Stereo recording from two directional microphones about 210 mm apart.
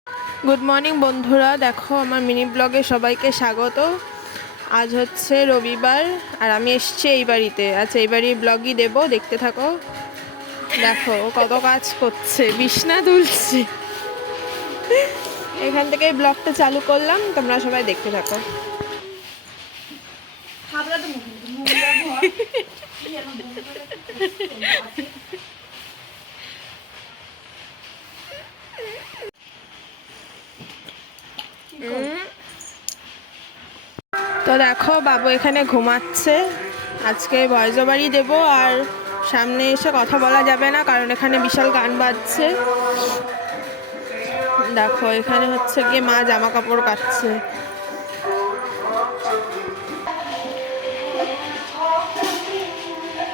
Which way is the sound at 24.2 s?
5° right (ahead or behind).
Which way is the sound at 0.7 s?
50° left (ahead or behind).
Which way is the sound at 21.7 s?
10° right (ahead or behind).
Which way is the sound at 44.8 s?
35° left (ahead or behind).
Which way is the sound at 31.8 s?
5° right (ahead or behind).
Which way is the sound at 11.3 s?
40° left (ahead or behind).